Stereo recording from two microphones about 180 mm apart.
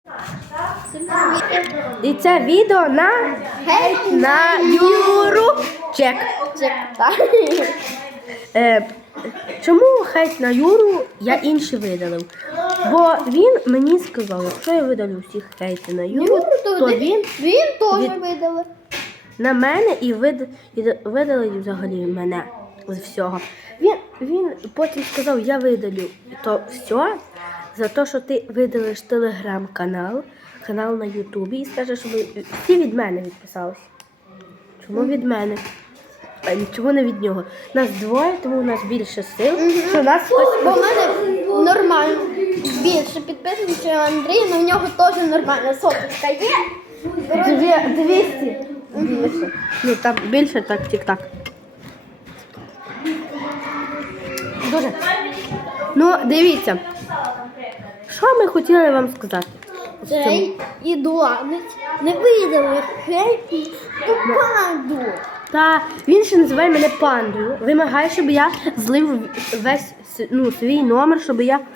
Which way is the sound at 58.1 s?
10° right (ahead or behind).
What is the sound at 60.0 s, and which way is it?
A woman's voice, 25° right (ahead or behind).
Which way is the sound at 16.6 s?
25° right (ahead or behind).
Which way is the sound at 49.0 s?
15° right (ahead or behind).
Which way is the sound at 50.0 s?
Centre (ahead or behind).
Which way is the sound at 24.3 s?
5° right (ahead or behind).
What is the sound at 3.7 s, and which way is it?
A woman's voice, 20° right (ahead or behind).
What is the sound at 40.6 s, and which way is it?
A child's voice, 20° right (ahead or behind).